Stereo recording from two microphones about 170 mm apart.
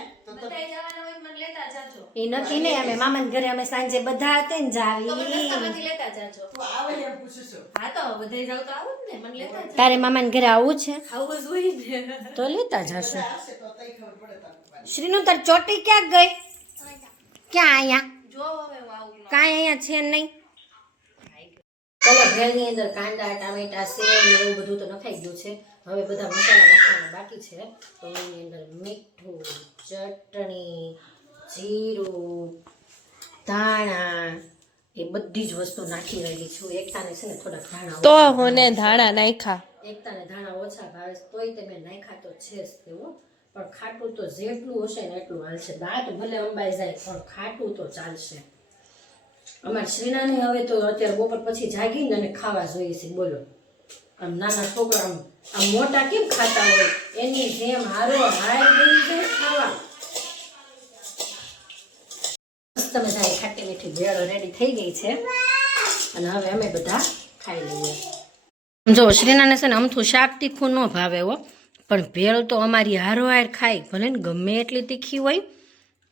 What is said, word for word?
બધાય જવાના હોય મને લેતા જાજો. એ નક્કી નહીં, અમે મામાના ઘરે અમે સાંજે બધા હતા ને જાવી. તો રસ્તામાંથી લેતા જાજો. તું આવે એમ પૂછું છું. હા તો બધાય જાવ તો આવું ને, મને લેતા જાજો. તારે મામાના ઘરે આવું છે? આવું જ હોય ને. તો લેતા જાશો. આવશે તો તઈ ખબર પડે તારું. શ્રીનું તાર ચોટી ક્યાં ગઈ? ક્યાં આયા? જો હવે હું આવું. કાઈ અહીંયા છે નહીં. ચલો ભેળની અંદર કાંદા, ટામેટા, સેવ ને એવું બધું તો નખાઈ ગયું છે. હવે બધા મસાલા નાખવાના બાકી છે. તો એની અંદર મીઠું, ચટણી, જીરું, ધાણા એ બધી જ વસ્તુ નાખી રહી છું. એકતાને છે ને થોડા ધાણા તો હોને ધાણા નાખ્યા. એકતાને ધાણા ઓછા ભાવે તોય તમે નાખ્યા તો છે જ તેવું. પણ ખાટું તો જેટલું હશે ને એટલું હાલશે. દાંત ભલે અંબાઈ જાય પણ ખાટું તો ચાલશે. અમારે શ્રીનાની હવે તો અત્યારે બપોર પછી જાગીને અને ખાવા જોઈએ છે. બોલો આમ નાના છોકરા આમ આમ મોટા કેમ ખાતા હોય એની જેમ હારો હાર દઈ જાય ખાવા. મસ્ત મજાની ખાટી મીઠી ભેળો રેડી થઈ ગઈ છે અને હવે અમે બધા ખાઈ લઈએ. જો શ્રીનાને છે ને અમથું શાક તીખું ન ભાવે હો, પણ ભેળ તો અમારી હારો હાર ખાય. ભલે ને ગમે એટલી તીખી હોય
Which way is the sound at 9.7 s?
10° right (ahead or behind).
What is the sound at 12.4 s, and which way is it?
A woman's voice, 5° right (ahead or behind).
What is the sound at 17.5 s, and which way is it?
A child's voice, centre (ahead or behind).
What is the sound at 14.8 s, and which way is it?
A woman's voice, 15° right (ahead or behind).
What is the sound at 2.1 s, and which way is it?
A woman's voice, 10° left (ahead or behind).